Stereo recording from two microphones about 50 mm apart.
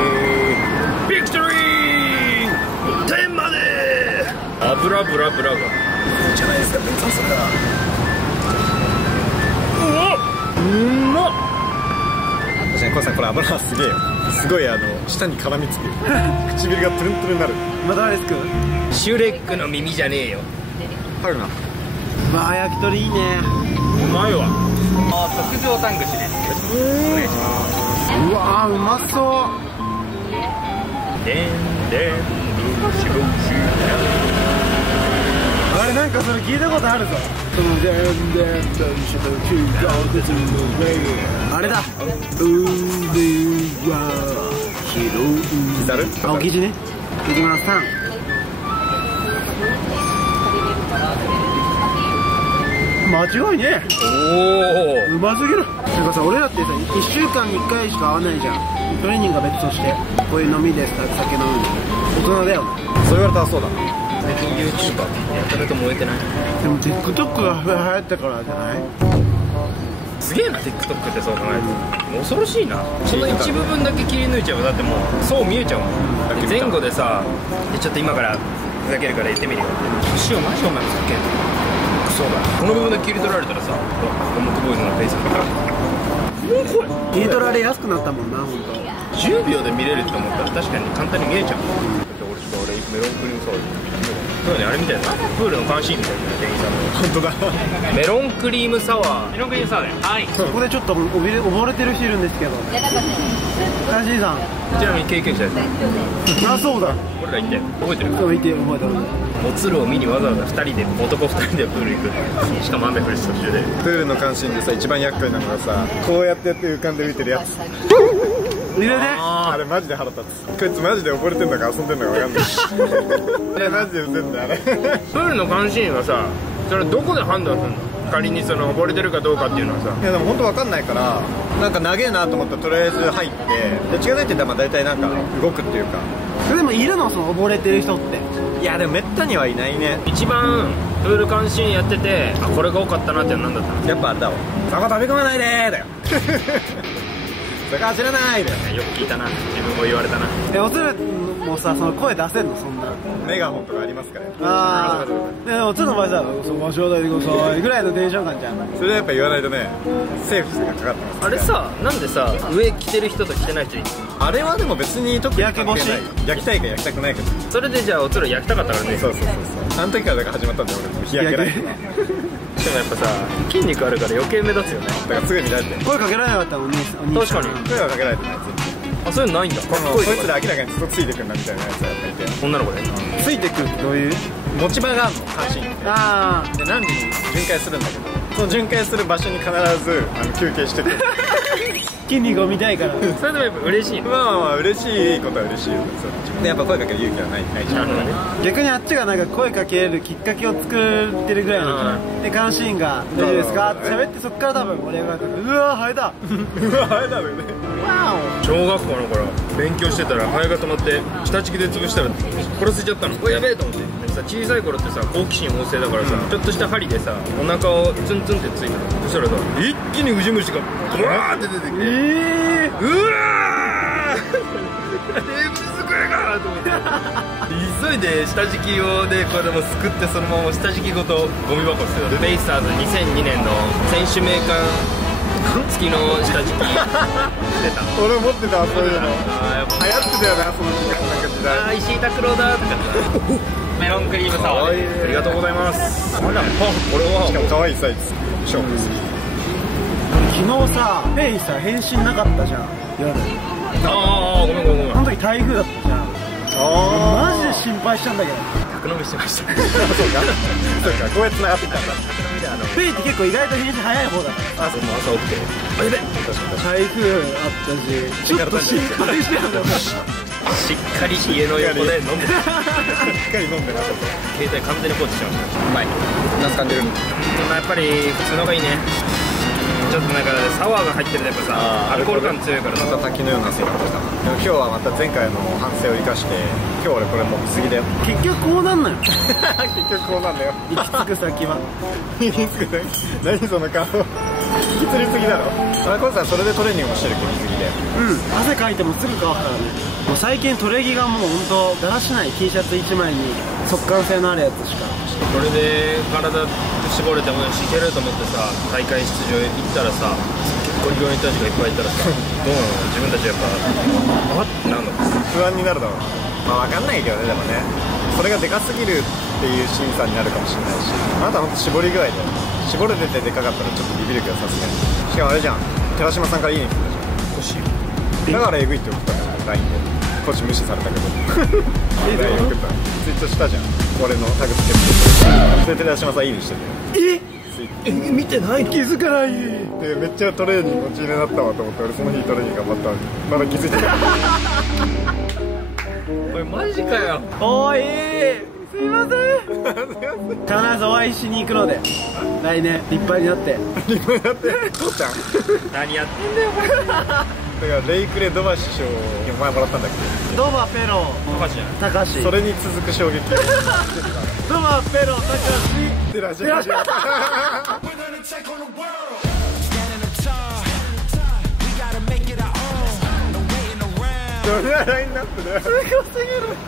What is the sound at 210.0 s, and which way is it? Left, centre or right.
Speech, right.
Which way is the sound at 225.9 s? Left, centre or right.
Centre.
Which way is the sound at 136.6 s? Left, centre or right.
Right.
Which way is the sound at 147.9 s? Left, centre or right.
Left.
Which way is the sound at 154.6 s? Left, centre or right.
Right.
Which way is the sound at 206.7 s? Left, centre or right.
Left.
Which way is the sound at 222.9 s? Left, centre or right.
Centre.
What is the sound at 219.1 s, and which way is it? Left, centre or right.
Speech, centre.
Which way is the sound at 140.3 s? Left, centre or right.
Centre.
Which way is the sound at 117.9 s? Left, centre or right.
Centre.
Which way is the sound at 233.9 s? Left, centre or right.
Centre.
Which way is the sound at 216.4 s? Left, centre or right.
Centre.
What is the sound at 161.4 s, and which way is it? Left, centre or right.
Speech, centre.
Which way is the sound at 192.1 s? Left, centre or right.
Right.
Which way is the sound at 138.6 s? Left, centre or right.
Left.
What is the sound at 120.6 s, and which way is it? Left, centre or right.
Speech, left.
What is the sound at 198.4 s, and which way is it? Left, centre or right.
Speech, right.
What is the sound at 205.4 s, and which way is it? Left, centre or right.
Speech, right.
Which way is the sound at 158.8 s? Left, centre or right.
Left.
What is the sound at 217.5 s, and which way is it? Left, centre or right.
Speech, centre.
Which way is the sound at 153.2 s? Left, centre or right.
Left.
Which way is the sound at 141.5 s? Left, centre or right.
Centre.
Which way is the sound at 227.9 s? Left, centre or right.
Centre.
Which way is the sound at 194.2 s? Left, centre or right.
Left.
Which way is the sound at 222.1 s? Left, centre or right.
Right.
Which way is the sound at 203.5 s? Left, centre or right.
Left.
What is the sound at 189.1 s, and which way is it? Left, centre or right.
Speech, centre.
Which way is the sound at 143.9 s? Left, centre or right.
Left.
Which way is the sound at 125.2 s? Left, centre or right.
Centre.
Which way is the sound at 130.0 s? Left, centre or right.
Left.